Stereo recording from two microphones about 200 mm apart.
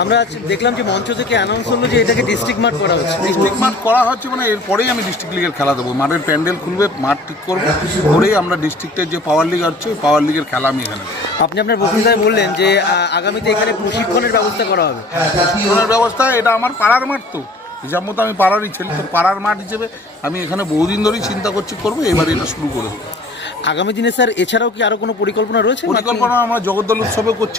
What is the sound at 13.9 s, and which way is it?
A man's voice, 55° left (ahead or behind).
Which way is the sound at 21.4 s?
5° right (ahead or behind).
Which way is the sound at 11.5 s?
55° left (ahead or behind).